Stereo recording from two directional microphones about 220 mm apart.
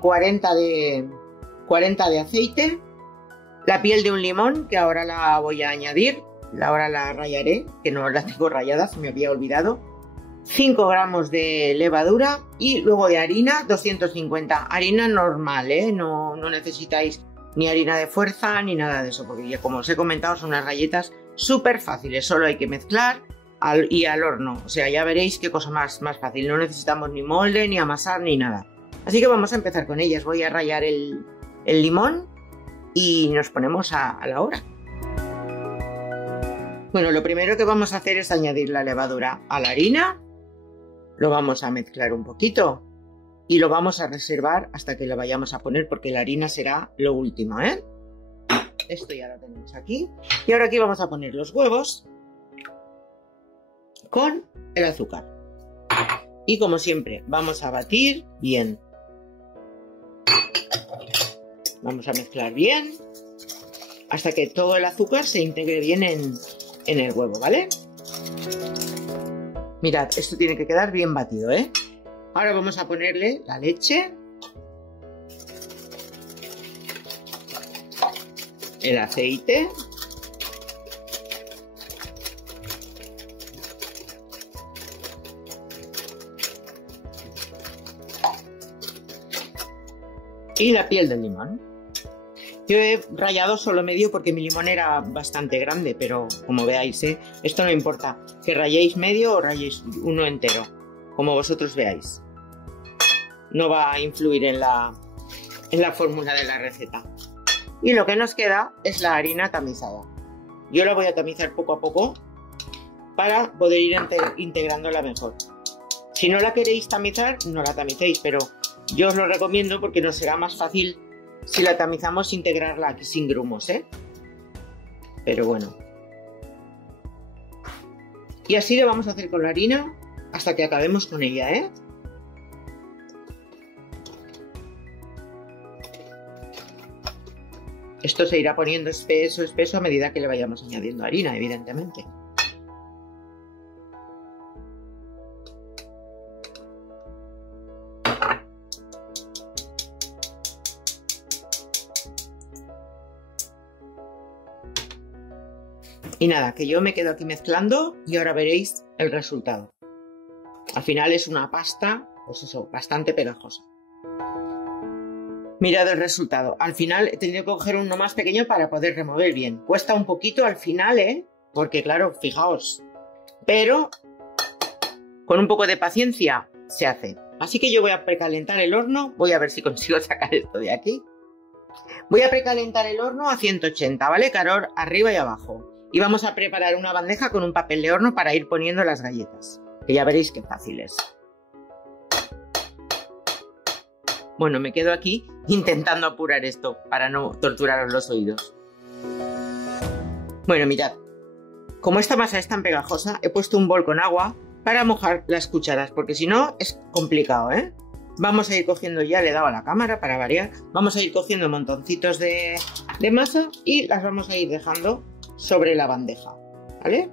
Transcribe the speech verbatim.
cuarenta de, cuarenta de aceite, la piel de un limón, que ahora la voy a añadir, ahora la rallaré, que no la tengo rallada, se me había olvidado, cinco gramos de levadura y luego de harina doscientos cincuenta, harina normal, ¿eh? no, no necesitáis ni harina de fuerza ni nada de eso, porque ya como os he comentado son unas galletas súper fáciles, solo hay que mezclar al, y al horno, o sea, ya veréis qué cosa más, más fácil, no necesitamos ni molde, ni amasar, ni nada. Así que vamos a empezar con ellas, voy a rallar el, el limón y nos ponemos a, a la hora. Bueno, lo primero que vamos a hacer es añadir la levadura a la harina, lo vamos a mezclar un poquito y lo vamos a reservar hasta que la vayamos a poner porque la harina será lo último, ¿eh? Esto ya lo tenemos aquí. Y ahora aquí vamos a poner los huevos con el azúcar. Y como siempre, vamos a batir bien. Vamos a mezclar bien hasta que todo el azúcar se integre bien en, en el huevo, ¿vale? Mirad, esto tiene que quedar bien batido, ¿eh? Ahora vamos a ponerle la leche, el aceite, y la piel del limón. Yo he rallado solo medio porque mi limón era bastante grande, pero como veáis, ¿eh? Esto no importa, que ralléis medio o ralléis uno entero, como vosotros veáis. No va a influir en la, en la fórmula de la receta. Y lo que nos queda es la harina tamizada. Yo la voy a tamizar poco a poco para poder ir integrándola mejor. Si no la queréis tamizar, no la tamicéis, pero yo os lo recomiendo porque nos será más fácil si la tamizamos integrarla aquí sin grumos, ¿eh? Pero bueno. Y así lo vamos a hacer con la harina hasta que acabemos con ella, ¿eh? Esto se irá poniendo espeso, espeso a medida que le vayamos añadiendo harina, evidentemente. Y nada, que yo me quedo aquí mezclando y ahora veréis el resultado. Al final es una pasta, pues eso, bastante pegajosa. Mirad el resultado. Al final he tenido que coger uno más pequeño para poder remover bien. Cuesta un poquito al final, ¿eh? Porque claro, fijaos. Pero con un poco de paciencia se hace. Así que yo voy a precalentar el horno. Voy a ver si consigo sacar esto de aquí. Voy a precalentar el horno a ciento ochenta, ¿vale? Calor arriba y abajo. Y vamos a preparar una bandeja con un papel de horno para ir poniendo las galletas. Que ya veréis qué fácil es. Bueno, me quedo aquí intentando apurar esto para no torturaros los oídos. Bueno, mirad. Como esta masa es tan pegajosa, he puesto un bol con agua para mojar las cucharas, porque si no es complicado, ¿eh? Vamos a ir cogiendo, ya le he dado a la cámara para variar, vamos a ir cogiendo montoncitos de, de masa y las vamos a ir dejando sobre la bandeja, ¿vale?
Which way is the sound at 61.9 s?
35° left (ahead or behind).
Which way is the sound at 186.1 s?
25° left (ahead or behind).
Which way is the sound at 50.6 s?
Centre (ahead or behind).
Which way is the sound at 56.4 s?
25° left (ahead or behind).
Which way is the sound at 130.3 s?
45° left (ahead or behind).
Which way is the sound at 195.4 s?
10° left (ahead or behind).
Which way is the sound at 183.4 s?
Centre (ahead or behind).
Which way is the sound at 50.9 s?
25° left (ahead or behind).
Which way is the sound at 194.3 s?
Centre (ahead or behind).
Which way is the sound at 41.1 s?
20° left (ahead or behind).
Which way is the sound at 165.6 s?
30° left (ahead or behind).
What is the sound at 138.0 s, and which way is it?
Speech, 45° left (ahead or behind).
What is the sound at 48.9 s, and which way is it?
Speech, 40° right (ahead or behind).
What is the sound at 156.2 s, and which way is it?
Speech, 35° left (ahead or behind).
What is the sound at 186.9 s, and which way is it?
A man's voice, 20° left (ahead or behind).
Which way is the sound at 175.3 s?
5° left (ahead or behind).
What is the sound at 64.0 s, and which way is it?
Speech, 35° left (ahead or behind).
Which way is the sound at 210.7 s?
25° left (ahead or behind).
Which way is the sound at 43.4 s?
20° left (ahead or behind).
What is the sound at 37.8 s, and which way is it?
Speech, 10° left (ahead or behind).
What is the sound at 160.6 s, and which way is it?
Speech, 40° left (ahead or behind).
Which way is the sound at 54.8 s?
40° left (ahead or behind).